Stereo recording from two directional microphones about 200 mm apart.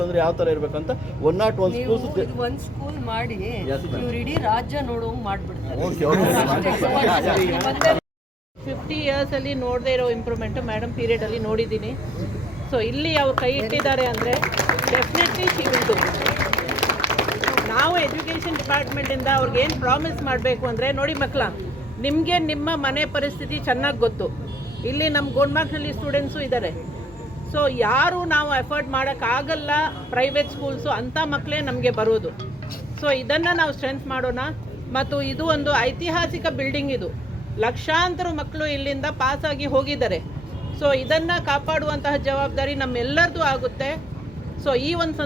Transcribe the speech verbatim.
ಅಂದ್ರೆ ಯಾವ ತರ ಇರಬೇಕಂತ one not one school one school ಮಾಡಿ ಇವರು ಇಡೀ ರಾಜ್ಯ ನೋಡುವಂಗೆ ಮಾಡ್ಬಿಡ್ತಾರೆ. ಫಿಫ್ಟಿ ಇಯರ್ಸ್ ಅಲ್ಲಿ ನೋಡದೇ ಇರೋ ಇಂಪ್ರೂವ್ಮೆಂಟ್ ಮೇಡಮ್ ಪೀರಿಯಡ್ ಅಲ್ಲಿ ನೋಡಿದ್ದೀನಿ. ಸೊ ಇಲ್ಲಿ ಅವ್ರು ಕೈ ಇಟ್ಟಿದ್ದಾರೆ ಅಂದರೆ ಡೆಫಿನೆಟ್ಲಿ ಶಿ ವಿಲ್ ಡು. ನಾವು ಎಜುಕೇಷನ್ ಡಿಪಾರ್ಟ್ಮೆಂಟಿಂದ ಅವ್ರಿಗೆ ಏನು ಪ್ರಾಮಿಸ್ ಮಾಡಬೇಕು ಅಂದರೆ, ನೋಡಿ ಮಕ್ಕಳ, ನಿಮಗೆ ನಿಮ್ಮ ಮನೆ ಪರಿಸ್ಥಿತಿ ಚೆನ್ನಾಗಿ ಗೊತ್ತು. ಇಲ್ಲಿ ನಮ್ಮ ಗೋಲ್ಮಾರ್ಕ್ನಲ್ಲಿ ಸ್ಟೂಡೆಂಟ್ಸು ಇದ್ದಾರೆ. ಸೊ ಯಾರು ನಾವು ಎಫರ್ಟ್ ಮಾಡೋಕ್ಕಾಗಲ್ಲ ಪ್ರೈವೇಟ್ ಸ್ಕೂಲ್ಸು ಅಂಥ ಮಕ್ಕಳೇ ನಮಗೆ ಬರೋದು. ಸೊ ಇದನ್ನು ನಾವು ಸ್ಟ್ರೆಂತ್ ಮಾಡೋಣ. ಮತ್ತು ಇದು ಒಂದು ಐತಿಹಾಸಿಕ ಬಿಲ್ಡಿಂಗ್, ಇದು ಲಕ್ಷಾಂತರ ಮಕ್ಕಳು ಇಲ್ಲಿಂದ ಪಾಸಾಗಿ ಹೋಗಿದ್ದಾರೆ. ಸೊ ಇದನ್ನು ಕಾಪಾಡುವಂತಹ ಜವಾಬ್ದಾರಿ ನಮ್ಮೆಲ್ಲರದು ಆಗುತ್ತೆ. ಸೊ ಈ ಒಂದು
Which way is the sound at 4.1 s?
5° left (ahead or behind).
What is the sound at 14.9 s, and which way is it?
Speech, 60° right (ahead or behind).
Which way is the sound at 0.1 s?
5° right (ahead or behind).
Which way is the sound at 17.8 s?
10° left (ahead or behind).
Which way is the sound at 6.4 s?
5° left (ahead or behind).